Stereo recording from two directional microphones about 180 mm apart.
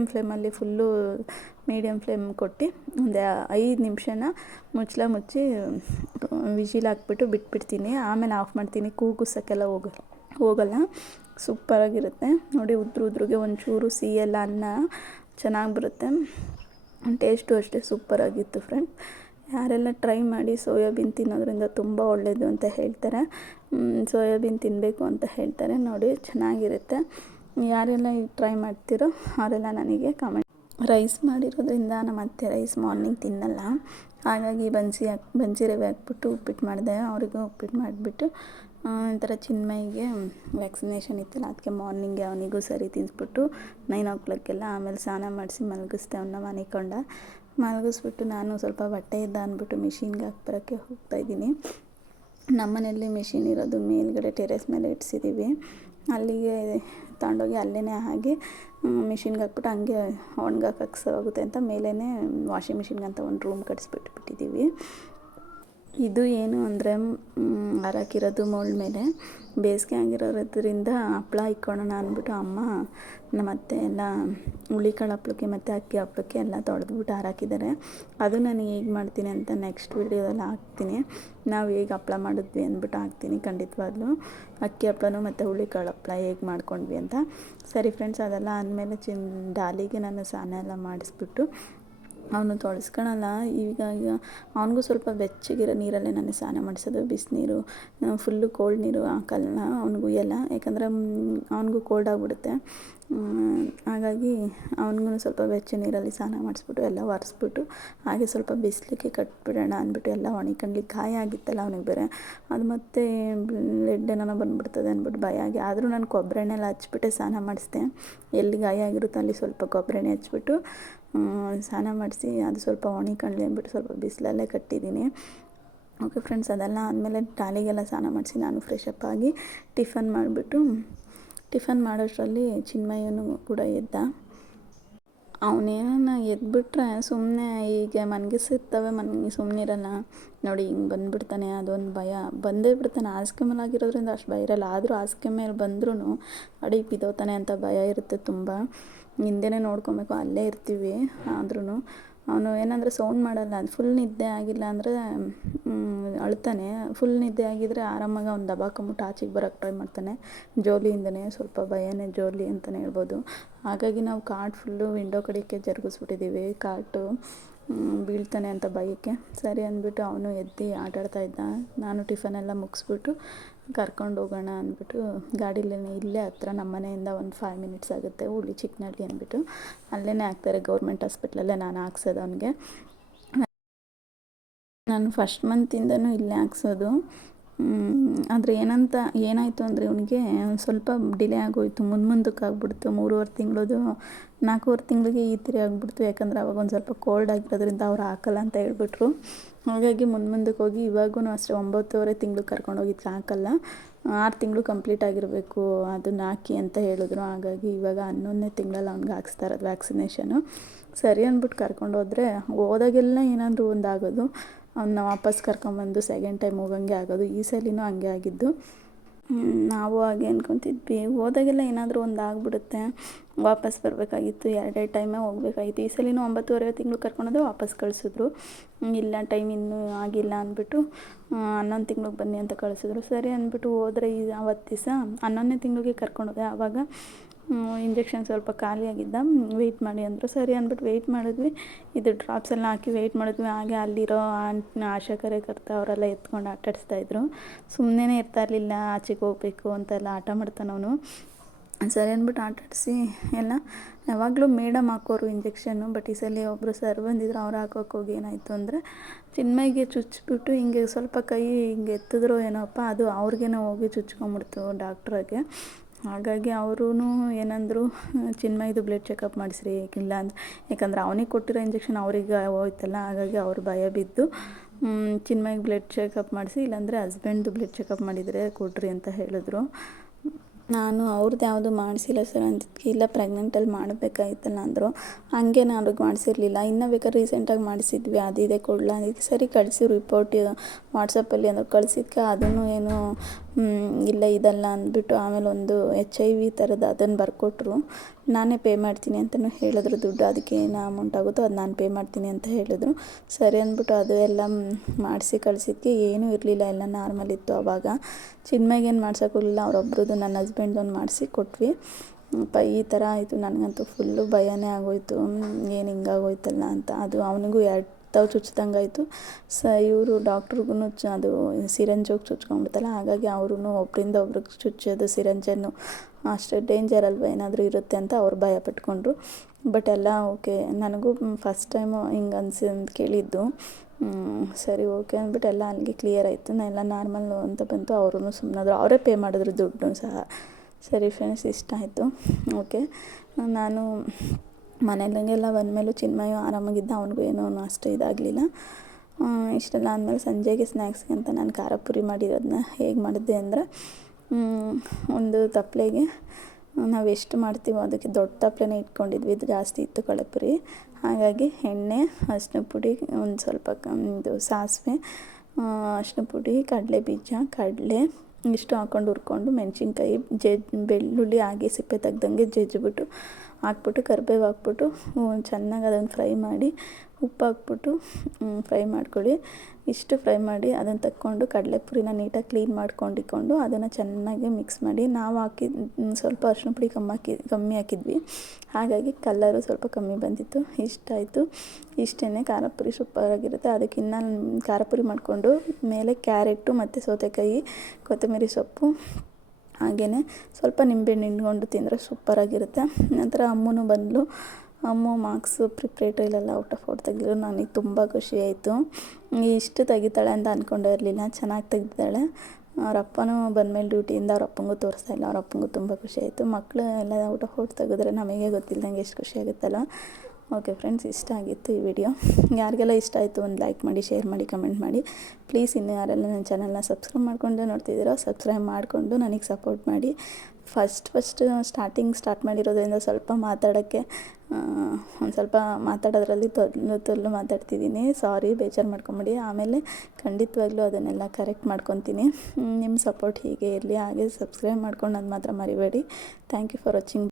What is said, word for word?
ಫ್ಲೇಮಲ್ಲಿ full medium flame ಕೊಟ್ಟು ಒಂದು ಐದು ನಿಮಿಷನ ಮುಚ್ಚಳ ಮುಚ್ಚಿ ವಿಜಿಲ್ ಹಾಕ್ಬಿಟ್ಟು ಬಿಟ್ಬಿಡ್ತೀನಿ. ಆಮೇಲೆ ಆಫ್ ಮಾಡ್ತೀನಿ, ಕೂಗುಸಕ್ಕೆಲ್ಲ ಹೋಗ ಹೋಗಲ್ಲ ಸೂಪರಾಗಿರುತ್ತೆ ನೋಡಿ. ಉದ್ರು ಉದ್ರಿಗೆ ಒಂಚೂರು ಸಿಹಿಯೆಲ್ಲ ಅನ್ನ ಚೆನ್ನಾಗಿ ಬರುತ್ತೆ, ಟೇಸ್ಟು ಅಷ್ಟೇ ಸೂಪರಾಗಿತ್ತು ಫ್ರೆಂಡ್. ಯಾರೆಲ್ಲ ಟ್ರೈ ಮಾಡಿ, ಸೋಯಾಬೀನ್ ತಿನ್ನೋದ್ರಿಂದ ತುಂಬ ಒಳ್ಳೆಯದು ಅಂತ ಹೇಳ್ತಾರೆ, ಸೋಯಾಬೀನ್ ತಿನ್ನಬೇಕು ಅಂತ ಹೇಳ್ತಾರೆ ನೋಡಿ, ಚೆನ್ನಾಗಿರುತ್ತೆ. ಯಾರೆಲ್ಲ ಟ್ರೈ ಮಾಡ್ತೀರೋ ಅವರೆಲ್ಲ ನನಗೆ ಕಾಮೆಂಟ್. ರೈಸ್ ಮಾಡಿರೋದ್ರಿಂದ ನಮ್ಮ ಅತ್ತೆ ರೈಸ್ ಮಾರ್ನಿಂಗ್ ತಿನ್ನಲ್ಲ, ಹಾಗಾಗಿ ಬನ್ಸಿ ಹಾಕಿ ಬನ್ಸಿ ರವೆ ಹಾಕ್ಬಿಟ್ಟು ಉಪ್ಪಿಟ್ಟು ಮಾಡಿದೆ. ಅವರಿಗೂ ಉಪ್ಪಿಟ್ಟು ಮಾಡಿಬಿಟ್ಟು ಈ ಥರ ಚಿನ್ಮಯಿಗೆ ವ್ಯಾಕ್ಸಿನೇಷನ್ ಇತ್ತಲ್ಲ, ಅದಕ್ಕೆ ಮಾರ್ನಿಂಗ್ಗೆ ಅವನಿಗೂ ಸರಿ ತಿನ್ನಿಸ್ಬಿಟ್ಟು ನೈನ್ ಓ ಕ್ಲಾಕೆಲ್ಲ ಆಮೇಲೆ ಸ್ನಾನ ಮಾಡಿಸಿ ಮಲಗಿಸ್ದೆ ಅವನ್ನ ಮನಿಕೊಂಡ. ಮಲಗಿಸ್ಬಿಟ್ಟು ನಾನು ಸ್ವಲ್ಪ ಬಟ್ಟೆ ಇದ್ದ ಅಂದ್ಬಿಟ್ಟು ಮಿಷಿನ್ಗೆ ಹಾಕಿ ಬರೋಕ್ಕೆ ಹೋಗ್ತಾಯಿದ್ದೀನಿ. ನಮ್ಮನೆಯಲ್ಲಿ ಮಿಷಿನ್ ಇರೋದು ಮೇಲ್ಗಡೆ ಟೆರೆಸ್ ಮೇಲೆ ಇಡ್ಸಿದ್ದೀವಿ, ಅಲ್ಲಿಗೆ ತಗೊಂಡೋಗಿ ಅಲ್ಲೇ ಹಾಗೆ ಮಿಷಿನ್ಗೆ ಹಾಕ್ಬಿಟ್ಟು ಹಂಗೆ ಒಣಗಾಕಕ್ಕೆ ಆಗುತ್ತೆ ಅಂತ ಮೇಲೇ ವಾಷಿಂಗ್ ಮಿಷಿನ್ಗೆ ಅಂತ ಒಂದು ರೂಮ್ ಕಟ್ಸ್ಬಿಟ್ಟು ಬಿಟ್ಟಿದ್ದೀವಿ. ಇದು ಏನು ಅಂದರೆ ಹಾರಾಕಿರೋದು ಮೋಲ್ಡ್ ಮೇಲೆ ಬೇಸಿಗೆ ಆಗಿರೋದ್ರಿಂದ ಹಪ್ಳ ಇಕ್ಕೊಳ್ಳೋಣ ಅಂದ್ಬಿಟ್ಟು ಅಮ್ಮ ನಮ್ಮತ್ತೆ ಎಲ್ಲ ಹುಳಿಕಾಳು ಹಪ್ಳಕ್ಕೆ ಮತ್ತು ಅಕ್ಕಿ ಹಪ್ಳಕ್ಕೆ ಎಲ್ಲ ತೊಳೆದ್ಬಿಟ್ಟು ಹಾರಾಕಿದ್ದಾರೆ. ಅದು ನಾನು ಹೇಗೆ ಮಾಡ್ತೀನಿ ಅಂತ ನೆಕ್ಸ್ಟ್ ವೀಡಿಯೋದಲ್ಲಿ ಹಾಕ್ತೀನಿ. ನಾವು ಹೇಗೆ ಹಪ್ಳ ಮಾಡಿದ್ವಿ ಅಂದ್ಬಿಟ್ಟು ಹಾಕ್ತೀನಿ ಖಂಡಿತವಾಗ್ಲೂ, ಅಕ್ಕಿ ಹಪ್ಳನೂ ಮತ್ತು ಹುಳಿಕಾಳು ಹಪ್ಳ ಹೇಗೆ ಮಾಡ್ಕೊಂಡ್ವಿ ಅಂತ. ಸರಿ ಫ್ರೆಂಡ್ಸ್, ಅದೆಲ್ಲ ಅಂದಮೇಲೆ ಚಿನ್ ಡಾಲಿಗೆ ನಾನು ಸ್ನಾನ ಎಲ್ಲ ಮಾಡಿಸ್ಬಿಟ್ಟು ಅವನು ತೊಳೆಸ್ಕೊಳಲ್ಲ. ಈಗ ಈಗ ಅವನಿಗೂ ಸ್ವಲ್ಪ ಬೆಚ್ಚಗಿರೋ ನೀರಲ್ಲೇ ನಾನು ಸ್ನಾನ ಮಾಡಿಸೋದು, ಬಿಸಿನೀರು ಫುಲ್ಲು ಕೋಲ್ಡ್ ನೀರು ಹಾಕಲ್ಲ, ಅವ್ನಿಗೂ ಉಯ್ಯಲ್ಲ, ಯಾಕಂದರೆ ಅವನಿಗೂ ಕೋಲ್ಡ್ ಆಗಿಬಿಡುತ್ತೆ. ಹಾಗಾಗಿ ಅವನಿಗೂ ಸ್ವಲ್ಪ ಬೆಚ್ಚ ನೀರಲ್ಲಿ ಸ್ನಾನ ಮಾಡಿಸ್ಬಿಟ್ಟು ಎಲ್ಲ ಒರೆಸ್ಬಿಟ್ಟು ಹಾಗೆ ಸ್ವಲ್ಪ ಬಿಸಿಲಿಗೆ ಕಟ್ಬಿಡೋಣ ಅಂದ್ಬಿಟ್ಟು ಎಲ್ಲ ಒಣಕಂಡ್ಲಿಕ್ಕೆ ಗಾಯ ಆಗಿತ್ತಲ್ಲ ಅವನಿಗೆ ಬೇರೆ, ಅದು ಮತ್ತೆ ಬ್ಲಡ್ ಏನೋ ಬಂದುಬಿಡ್ತದೆ ಅಂದ್ಬಿಟ್ಟು ಭಯ ಆಗಿ, ಆದರೂ ನಾನು ಕೊಬ್ಬರಿ ಎಣ್ಣೆ ಎಲ್ಲ ಹಚ್ಬಿಟ್ಟೆ ಸ್ನಾನ ಮಾಡಿಸ್ದೆ. ಎಲ್ಲಿ ಗಾಯ ಆಗಿರುತ್ತೋ ಅಲ್ಲಿ ಸ್ವಲ್ಪ ಕೊಬ್ಬರಿ ಎಣ್ಣೆ ಹಚ್ಬಿಟ್ಟು ಸ್ನಾನ ಮಾಡಿಸಿ ಅದು ಸ್ವಲ್ಪ ಒಣಕಂಡ್ಲಿ ಅಂದ್ಬಿಟ್ಟು ಸ್ವಲ್ಪ ಬಿಸಿಲಲ್ಲೇ ಕಟ್ಟಿದ್ದೀನಿ. ಓಕೆ ಫ್ರೆಂಡ್ಸ್, ಅದೆಲ್ಲ ಆದಮೇಲೆ ಟಾಲಿಗೆಲ್ಲ ಸ್ನಾನ ಮಾಡಿಸಿ ನಾನು ಫ್ರೆಶ್ ಅಪ್ ಆಗಿ ಟಿಫನ್ ಮಾಡಿಬಿಟ್ಟು ಟಿಫನ್ ಮಾಡೋಷ್ಟರಲ್ಲಿ ಚಿನ್ಮಯನು ಕೂಡ ಎದ್ದ. ಅವನೇನ ಎದ್ಬಿಟ್ರೆ ಸುಮ್ಮನೆ ಈಗ ಮನಗಿಸಿರ್ತವೆ, ಮನಗಿ ಸುಮ್ಮನೆ ಇರಲ್ಲ ನೋಡಿ, ಹಿಂಗೆ ಬಂದುಬಿಡ್ತಾನೆ, ಅದೊಂದು ಭಯ. ಬಂದೇ ಬಿಡ್ತಾನೆ, ಹಾಸಿಗೆ ಮೇಲೆ ಆಗಿರೋದ್ರಿಂದ ಅಷ್ಟು ಭಯ ಇರಲ್ಲ, ಆದರೂ ಹಾಸಿಗೆ ಮೇಲೆ ಬಂದ್ರೂ ಅಡಿಗೆ ಬಿದ್ದೋತಾನೆ ಅಂತ ಭಯ ಇರುತ್ತೆ ತುಂಬ. ಹಿಂದೆನೇ ನೋಡ್ಕೊಬೇಕು, ಅಲ್ಲೇ ಇರ್ತೀವಿ, ಆದ್ರೂ ಅವನು ಏನಂದರೆ ಸೌಂಡ್ ಮಾಡಲ್ಲ. ಅದು ಫುಲ್ ನಿದ್ದೆ ಆಗಿಲ್ಲ ಅಂದರೆ ಅಳ್ತಾನೆ, ಫುಲ್ ನಿದ್ದೆ ಆಗಿದ್ದರೆ ಆರಾಮಾಗಿ ಅವ್ನು ದಬಾಕೊಂಬಿಟ್ಟು ಆಚೆಗೆ ಬರೋಕ್ಕೆ ಟ್ರೈ ಮಾಡ್ತಾನೆ. ಜೋಲಿಯಿಂದನೇ ಸ್ವಲ್ಪ ಭಯನೇ ಜೋಲಿ ಅಂತಲೇ ಹೇಳ್ಬೋದು. ಹಾಗಾಗಿ ನಾವು ಕಾಟ್ ಫುಲ್ಲು ವಿಂಡೋ ಕಡೆಗೆ ಜರುಗಿಸ್ಬಿಟ್ಟಿದ್ದೀವಿ, ಕಾಟು ಬೀಳ್ತಾನೆ ಅಂತ ಭಯಕ್ಕೆ. ಸರಿ ಅಂದ್ಬಿಟ್ಟು ಅವನು ಎದ್ದು ಆಟಾಡ್ತಾ ಇದ್ದ. ನಾನು ಟಿಫನೆಲ್ಲ ಮುಗಿಸ್ಬಿಟ್ಟು ಕರ್ಕೊಂಡು ಹೋಗೋಣ ಅಂದ್ಬಿಟ್ಟು ಗಾಡೀಲೇ ಇಲ್ಲೇ ಹತ್ರ ನಮ್ಮ ಮನೆಯಿಂದ ಒಂದು ಫೈವ್ ಮಿನಿಟ್ಸ್ ಆಗುತ್ತೆ, ಹುಳಿ ಚಿಕ್ಕನಹಳ್ಳಿ ಅಂದ್ಬಿಟ್ಟು ಅಲ್ಲೇ ಹಾಕ್ತಾರೆ ಗೌರ್ಮೆಂಟ್ ಹಾಸ್ಪಿಟ್ಲಲ್ಲೇ ನಾನು ಹಾಕ್ಸೋದು ಅವನಿಗೆ. ನಾನು ಫಸ್ಟ್ ಮಂತಿಂದನೂ ಇಲ್ಲೇ ಹಾಕ್ಸೋದು. ಆದರೆ ಏನಂತ ಏನಾಯಿತು ಅಂದರೆ ಇವನಿಗೆ ಸ್ವಲ್ಪ ಡಿಲೇ ಆಗೋಯಿತು, ಮುಂದೆ ಮುಂದಕ್ಕೆ ಆಗ್ಬಿಡ್ತು. ಮೂರುವರೆ ತಿಂಗಳದು ನಾಲ್ಕೂವರೆ ತಿಂಗಳಿಗೆ ಈ ಥರ ಆಗಿಬಿಡ್ತು, ಯಾಕಂದರೆ ಅವಾಗ ಒಂದು ಸ್ವಲ್ಪ ಕೋಲ್ಡ್ ಆಗಿರೋದ್ರಿಂದ ಅವ್ರು ಹಾಕಲ್ಲ ಅಂತ ಹೇಳ್ಬಿಟ್ರು. ಹಾಗಾಗಿ ಮುಂದೆ ಮುಂದಕ್ಕೆ ಹೋಗಿ ಇವಾಗೂ ಅಷ್ಟೇ ಒಂಬತ್ತುವರೆ ತಿಂಗಳು ಕರ್ಕೊಂಡೋಗಿದ್ದು ಹಾಕಲ್ಲ, ಆರು ತಿಂಗಳು ಕಂಪ್ಲೀಟ್ ಆಗಿರಬೇಕು ಅದನ್ನ ಹಾಕಿ ಅಂತ ಹೇಳಿದ್ರು. ಹಾಗಾಗಿ ಇವಾಗ ಹನ್ನೊಂದನೇ ತಿಂಗಳಲ್ಲಿ ಅವ್ನಿಗೆ ಹಾಕ್ಸ್ತಾ ಇರೋದು ವ್ಯಾಕ್ಸಿನೇಷನು. ಸರಿ ಅಂದ್ಬಿಟ್ಟು ಕರ್ಕೊಂಡೋದ್ರೆ ಹೋದಾಗೆಲ್ಲ ಏನಾದರೂ ಒಂದು ಆಗೋದು, ಅವನ್ನ ವಾಪಸ್ ಕರ್ಕೊಂಬಂದು ಸೆಕೆಂಡ್ ಟೈಮ್ ಹೋಗಂಗೆ ಆಗೋದು. ಈ ಸಲಿನೂ ಹಂಗೆ ಆಗಿದ್ದು. ನಾವು ಹಾಗೆ ಅಂದ್ಕೊತಿದ್ವಿ, ಹೋದಾಗೆಲ್ಲ ಏನಾದರೂ ಒಂದು ಆಗಿಬಿಡುತ್ತೆ, ವಾಪಸ್ ಬರಬೇಕಾಗಿತ್ತು, ಎರಡೆರಡು ಟೈಮೇ ಹೋಗ್ಬೇಕಾಗಿತ್ತು. ಈ ಸಲಿನೂ ಒಂಬತ್ತುವರೆ ತಿಂಗಳು ಕರ್ಕೊಂಡೋದ್ರೆ ವಾಪಸ್ ಕಳಿಸಿದ್ರು. ಇಲ್ಲ ಟೈಮ್ ಇನ್ನೂ ಆಗಿಲ್ಲ ಅಂದ್ಬಿಟ್ಟು ಹನ್ನೊಂದು ತಿಂಗ್ಳಿಗೆ ಬನ್ನಿ ಅಂತ ಕಳಿಸಿದ್ರು. ಸರಿ ಅಂದ್ಬಿಟ್ಟು ಹೋದರೆ ಈ ಅವತ್ತು ದಿವಸ ಹನ್ನೊಂದನೇ ತಿಂಗಳಿಗೆ ಕರ್ಕೊಂಡೋದೆ. ಆವಾಗ ಇಂಜೆಕ್ಷನ್ ಸ್ವಲ್ಪ ಖಾಲಿಯಾಗಿದ್ದ, ವೆಯ್ಟ್ ಮಾಡಿ ಅಂದರು. ಸರಿ ಅಂದ್ಬಿಟ್ಟು ವೆಯ್ಟ್ ಮಾಡಿದ್ವಿ. ಇದು ಡ್ರಾಪ್ಸ್ ಎಲ್ಲ ಹಾಕಿ ವೆಯ್ಟ್ ಮಾಡಿದ್ವಿ. ಹಾಗೆ ಅಲ್ಲಿರೋ ಆಂಟ್ ಆಶಾ ಕಾರ್ಯಕರ್ತ ಅವರೆಲ್ಲ ಎತ್ಕೊಂಡು ಆಟಾಡಿಸ್ತಾಯಿದ್ರು. ಸುಮ್ಮನೆ ಇರ್ತಾ ಇರಲಿಲ್ಲ, ಆಚೆಗೆ ಹೋಗಬೇಕು ಅಂತೆಲ್ಲ ಆಟ ಮಾಡ್ತಾನವನು. ಸರಿ ಅಂದ್ಬಿಟ್ಟು ಆಟಾಡಿಸಿ ಎಲ್ಲ ಯಾವಾಗಲೂ ಮೇಡಮ್ ಹಾಕೋರು ಇಂಜೆಕ್ಷನ್ನು. ಬಟ್ ಈ ಸಲ ಒಬ್ಬರು ಸರ್ ಬಂದಿದ್ರು, ಅವ್ರು ಹಾಕೋಕೆ ಹೋಗಿ ಏನಾಯಿತು ಅಂದರೆ ಚಿನ್ಮಯ್ಗೆ ಚುಚ್ಚಿಬಿಟ್ಟು ಹಿಂಗೆ ಸ್ವಲ್ಪ ಕೈ ಹಿಂಗೆ ಎತ್ತಿದ್ರು ಏನೋಪ್ಪ, ಅದು ಅವ್ರಿಗೇನೋ ಹೋಗಿ ಚುಚ್ಕೊಂಬಿಡ್ತು ಡಾಕ್ಟ್ರಿಗೆ. ಹಾಗಾಗಿ ಅವರೂ ಏನಂದರು, ಚಿನ್ಮಯ್ದು ಬ್ಲಡ್ ಚೆಕಪ್ ಮಾಡಿಸ್ರಿ, ಇಲ್ಲ ಅಂತ. ಯಾಕಂದರೆ ಅವನಿಗೆ ಕೊಟ್ಟಿರೋ ಇಂಜೆಕ್ಷನ್ ಅವ್ರಿಗೆ ಹೋಯ್ತಲ್ಲ, ಹಾಗಾಗಿ ಅವ್ರು ಭಯ ಬಿದ್ದು ಚಿನ್ಮಯ್ಗೆ ಬ್ಲಡ್ ಚೆಕಪ್ ಮಾಡಿಸಿ, ಇಲ್ಲಾಂದರೆ ಹಸ್ಬೆಂಡ್ದು ಬ್ಲಡ್ ಚೆಕಪ್ ಮಾಡಿದರೆ ಕೊಡ್ರಿ ಅಂತ ಹೇಳಿದ್ರು. ನಾನು ಅವ್ರದ್ದು ಯಾವುದು ಮಾಡಿಸಿಲ್ಲ ಸರ್ ಅಂತಿದ್ದಕ್ಕೆ, ಇಲ್ಲ ಪ್ರೆಗ್ನೆಂಟಲ್ಲಿ ಮಾಡಬೇಕಾಯ್ತಲ್ಲ ಅಂದರು. ಹಂಗೆ ನಾನು ಅವ್ರಿಗೆ ಮಾಡಿಸಿರಲಿಲ್ಲ. ಇನ್ನೂ ಬೇಕಾದ್ರೆ ರೀಸೆಂಟಾಗಿ ಮಾಡಿಸಿದ್ವಿ, ಅದಿದೆ ಕೊಡಲ ಅಂದಿದ್ದು. ಸರಿ ಕಳಿಸಿ ರಿಪೋರ್ಟ್ ವಾಟ್ಸಪ್ಪಲ್ಲಿ ಅಂದ್ರೆ ಕಳಿಸಿದ್ಕೆ ಅದನ್ನು ಏನು ಇಲ್ಲ ಇದಲ್ಲ ಅಂದ್ಬಿಟ್ಟು ಆಮೇಲೆ ಒಂದು ಎಚ್ ಐ ವಿ ಥರದ್ದು ಅದನ್ನು ಬರ್ಕೊಟ್ರು. ನಾನೇ ಪೇ ಮಾಡ್ತೀನಿ ಅಂತಲೂ ಹೇಳಿದ್ರು. ದುಡ್ಡು ಅದಕ್ಕೆ ಏನು ಅಮೌಂಟ್ ಆಗುತ್ತೋ ಅದು ನಾನು ಪೇ ಮಾಡ್ತೀನಿ ಅಂತ ಹೇಳಿದ್ರು. ಸರಿ ಅಂದ್ಬಿಟ್ಟು ಅದು ಎಲ್ಲ ಮಾಡಿಸಿ ಕಳಿಸಿದ್ಕೆ ಏನೂ ಇರಲಿಲ್ಲ, ಎಲ್ಲ ನಾರ್ಮಲ್ ಇತ್ತು. ಆವಾಗ ಚಿನ್ಮಯ್ಗೇನು ಮಾಡ್ಸೋಕ್ಕೋಗಿಲ್ಲ, ಅವರೊಬ್ರದ್ದು ನನ್ನ ಹಸ್ಬೆಂಡ್ದೊಂದು ಮಾಡಿಸಿ ಕೊಟ್ವಿ. ಅಪ್ಪ ಈ ಥರ ಆಯಿತು. ನನಗಂತೂ ಫುಲ್ಲು ಭಯನೇ ಆಗೋಯ್ತು, ಏನು ಹಿಂಗಾಗೋಯ್ತಲ್ಲ ಅಂತ. ಅದು ಅವನಿಗೂ ಎರಡು ತಾವು ಚುಚ್ಚಿದಂಗೆ ಆಯಿತು. ಸ ಇವರು ಡಾಕ್ಟ್ರಿಗೂ ಅದು ಸಿರಂಜೋಗಿ ಚುಚ್ಕೊಂಡ್ಬಿಡ್ತಲ್ಲ, ಹಾಗಾಗಿ ಅವ್ರೂ ಒಬ್ಬರಿಂದ ಒಬ್ರಿಗೆ ಚುಚ್ಚೋದು ಸಿರಂಜನ್ನು ಅಷ್ಟೇ ಡೇಂಜರ್ ಅಲ್ವ, ಏನಾದರೂ ಇರುತ್ತೆ ಅಂತ ಅವ್ರು ಭಯ ಪಟ್ಕೊಂಡ್ರು. ಬಟ್ ಎಲ್ಲ ಓಕೆ. ನನಗೂ ಫಸ್ಟ್ ಟೈಮು ಹಿಂಗೆ ಅನಿಸಿ ಅಂತ ಕೇಳಿದ್ದು. ಸರಿ ಓಕೆ ಅಂದ್ಬಿಟ್ಟು ಎಲ್ಲ ಅಲ್ಲಿಗೆ ಕ್ಲಿಯರ್ ಆಯಿತು. ನಾ ಎಲ್ಲ ನಾರ್ಮಲ್ಲು ಅಂತ ಬಂತು. ಅವ್ರೂ ಸುಮ್ಮನಾದ್ರು, ಅವರೇ ಪೇ ಮಾಡಿದ್ರು ದುಡ್ಡು ಸಹ. ಸರಿ ಫ್ರೆಂಡ್ಸ್, ಇಷ್ಟ ಆಯಿತು. ಓಕೆ, ನಾನು ಮನೆಯಲ್ಲಿಗೆಲ್ಲ ಬಂದಮೇಲೂ ಚಿನ್ಮಯ ಆರಾಮಾಗಿದ್ದ, ಅವನಿಗೂ ಏನೋ ಅಷ್ಟು ಇದಾಗಲಿಲ್ಲ. ಇಷ್ಟೆಲ್ಲ ಆದಮೇಲೆ ಸಂಜೆಗೆ ಸ್ನ್ಯಾಕ್ಸ್ಗೆ ಅಂತ ನಾನು ಖಾರ ಪುರಿ ಮಾಡಿರೋದನ್ನ ಹೇಗೆ ಮಾಡಿದ್ದೆ ಅಂದರೆ, ಒಂದು ತಪ್ಪಲೆಗೆ ನಾವು ಎಷ್ಟು ಮಾಡ್ತೀವೋ ಅದಕ್ಕೆ ದೊಡ್ಡ ತಪ್ಪಲೆನೇ ಇಟ್ಕೊಂಡಿದ್ವಿ, ಇದು ಜಾಸ್ತಿ ಇತ್ತು ಕಳಪುರಿ. ಹಾಗಾಗಿ ಎಣ್ಣೆ, ಅರಿಶಿನ ಪುಡಿ, ಒಂದು ಸ್ವಲ್ಪ ಇದು ಸಾಸಿವೆ, ಅರಿಶಿನ ಪುಡಿ, ಕಡಲೆ ಬೀಜ, ಕಡಲೆ ಇಷ್ಟು ಹಾಕ್ಕೊಂಡು ಹುರ್ಕೊಂಡು, ಮೆಣಸಿನ್ಕಾಯಿ ಜಜ್ ಬೆಳ್ಳುಳ್ಳಿ ಹಾಗೆ ಸಿಪ್ಪೆ ತೆಗ್ದಂಗೆ ಜಜ್ಜಿಬಿಟ್ಟು ಹಾಕ್ಬಿಟ್ಟು, ಕರಿಬೇವು ಹಾಕ್ಬಿಟ್ಟು ಚೆನ್ನಾಗಿ ಅದನ್ನು ಫ್ರೈ ಮಾಡಿ, ಉಪ್ಪು ಹಾಕ್ಬಿಟ್ಟು ಫ್ರೈ ಮಾಡ್ಕೊಳ್ಳಿ. ಇಷ್ಟು ಫ್ರೈ ಮಾಡಿ ಅದನ್ನು ತಕ್ಕೊಂಡು ಕಡಲೆಪುರಿನ ನೀಟಾಗಿ ಕ್ಲೀನ್ ಮಾಡ್ಕೊಂಡಿಕೊಂಡು ಅದನ್ನು ಚೆನ್ನಾಗಿ ಮಿಕ್ಸ್ ಮಾಡಿ, ನಾವು ಹಾಕಿದ ಸ್ವಲ್ಪ ಅರಿಶಿನ ಪುಡಿ ಕಮ್ಮಿ ಹಾಕಿ ಕಮ್ಮಿ ಹಾಕಿದ್ವಿ, ಹಾಗಾಗಿ ಕಲರು ಸ್ವಲ್ಪ ಕಮ್ಮಿ ಬಂದಿತ್ತು. ಇಷ್ಟ ಆಯಿತು. ಇಷ್ಟೇ ಖಾರ ಪುರಿ ಸೂಪರಾಗಿರುತ್ತೆ. ಅದಕ್ಕಿನ್ನ ಖಾರ ಪುರಿ ಮಾಡಿಕೊಂಡು ಮೇಲೆ ಕ್ಯಾರೆಟು ಮತ್ತು ಸೌತೆಕಾಯಿ, ಕೊತ್ತಂಬರಿ ಸೊಪ್ಪು, ಹಾಗೆಯೇ ಸ್ವಲ್ಪ ನಿಂಬೆಹಣ್ಣು ಹಿಂಡ್ಕೊಂಡು ತಿಂದರೆ ಸೂಪರಾಗಿರುತ್ತೆ. ನಂತರ ಅಮ್ಮನೂ ಬಂದಳು. ಅಮ್ಮ ಮಾರ್ಕ್ಸ್ ಪ್ರಿಪ್ರೇಟರಿಲೆಲ್ಲ ಔಟ್ ಆಫ್ ಔಟ್ ತೆಗೆದ್ರು. ನನಗೆ ತುಂಬ ಖುಷಿ ಆಯಿತು. ಇಷ್ಟು ತೆಗಿತಾಳೆ ಅಂತ ಅಂದ್ಕೊಂಡೇ ಇರಲಿಲ್ಲ, ಚೆನ್ನಾಗಿ ತೆಗ್ದಿದ್ದಾಳೆ. ಅವ್ರ ಅಪ್ಪನೂ ಬಂದಮೇಲೆ ಡ್ಯೂಟಿಯಿಂದ ಅವ್ರ ಅಪ್ಪಂಗೂ ತೋರಿಸ್ತಾ ಇಲ್ಲ. ಅವ್ರ ಅಪ್ಪಂಗೂ ತುಂಬ ಖುಷಿ ಆಯಿತು. ಮಕ್ಕಳು ಎಲ್ಲ ಔಟ್ ಆಫ್ ಔಟ್ ತೆಗೆದ್ರೆ ನಮಗೆ ಗೊತ್ತಿಲ್ಲದಂಗೆ ಎಷ್ಟು ಖುಷಿ ಆಗುತ್ತಲ್ಲ. ಓಕೆ ಫ್ರೆಂಡ್ಸ್, ಇಷ್ಟ ಆಗಿತ್ತು ಈ ವಿಡಿಯೋ. ಯಾರಿಗೆಲ್ಲ ಇಷ್ಟ ಆಯಿತು ಒಂದು ಲೈಕ್ ಮಾಡಿ, ಶೇರ್ ಮಾಡಿ, ಕಮೆಂಟ್ ಮಾಡಿ. ಪ್ಲೀಸ್ ಇನ್ನೂ ಯಾರೆಲ್ಲ ನನ್ನ ಚಾನಲ್ನ ಸಬ್ಸ್ಕ್ರೈಬ್ ಮಾಡ್ಕೊಂಡು ನೋಡ್ತಿದ್ದೀರೋ ಸಬ್ಸ್ಕ್ರೈಬ್ ಮಾಡಿಕೊಂಡು ನನಗೆ ಸಪೋರ್ಟ್ ಮಾಡಿ. ಫಸ್ಟ್ ಫಸ್ಟ್ ಸ್ಟಾರ್ಟಿಂಗ್ ಸ್ಟಾರ್ಟ್ ಮಾಡಿರೋದ್ರಿಂದ ಸ್ವಲ್ಪ ಮಾತಾಡೋಕ್ಕೆ ಒಂದು ಸ್ವಲ್ಪ ಮಾತಾಡೋದ್ರಲ್ಲಿ ತೊದಲು ತೊದಲು ಮಾತಾಡ್ತಿದ್ದೀನಿ. ಸಾರಿ, ಬೇಜಾರು ಮಾಡ್ಕೊಂಬಿಡಿ. ಆಮೇಲೆ ಖಂಡಿತವಾಗ್ಲೂ ಅದನ್ನೆಲ್ಲ ಕರೆಕ್ಟ್ ಮಾಡ್ಕೊತೀನಿ. ನಿಮ್ಮ ಸಪೋರ್ಟ್ ಹೀಗೆ ಇರಲಿ. ಹಾಗೆ ಸಬ್ಸ್ಕ್ರೈಬ್ ಮಾಡ್ಕೊಂಡು ಅದು ಮಾತ್ರ ಮರಿಬೇಡಿ. Thank you for watching.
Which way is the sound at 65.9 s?
15° right (ahead or behind).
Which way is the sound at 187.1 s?
10° right (ahead or behind).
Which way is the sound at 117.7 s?
10° right (ahead or behind).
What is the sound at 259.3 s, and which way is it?
A woman's voice, 5° right (ahead or behind).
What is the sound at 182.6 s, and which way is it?
Speech, 10° right (ahead or behind).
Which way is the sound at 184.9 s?
25° right (ahead or behind).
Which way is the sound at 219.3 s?
10° right (ahead or behind).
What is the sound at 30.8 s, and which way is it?
A woman's voice, 30° right (ahead or behind).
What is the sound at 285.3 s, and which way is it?
A woman's voice, 25° right (ahead or behind).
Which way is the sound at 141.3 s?
25° right (ahead or behind).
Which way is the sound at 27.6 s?
20° right (ahead or behind).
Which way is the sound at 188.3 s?
20° right (ahead or behind).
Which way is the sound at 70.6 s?
15° right (ahead or behind).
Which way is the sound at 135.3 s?
25° right (ahead or behind).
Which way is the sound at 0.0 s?
15° right (ahead or behind).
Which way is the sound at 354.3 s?
5° right (ahead or behind).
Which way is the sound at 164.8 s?
20° right (ahead or behind).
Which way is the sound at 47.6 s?
20° right (ahead or behind).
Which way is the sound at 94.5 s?
20° right (ahead or behind).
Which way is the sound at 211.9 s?
15° right (ahead or behind).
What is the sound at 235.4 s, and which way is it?
A woman's voice, 10° right (ahead or behind).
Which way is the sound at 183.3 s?
20° right (ahead or behind).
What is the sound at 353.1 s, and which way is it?
A woman's voice, 15° right (ahead or behind).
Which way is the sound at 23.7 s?
Centre (ahead or behind).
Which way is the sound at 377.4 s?
10° right (ahead or behind).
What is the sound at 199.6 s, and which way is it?
Speech, 25° right (ahead or behind).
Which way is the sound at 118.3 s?
20° right (ahead or behind).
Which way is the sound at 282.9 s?
25° right (ahead or behind).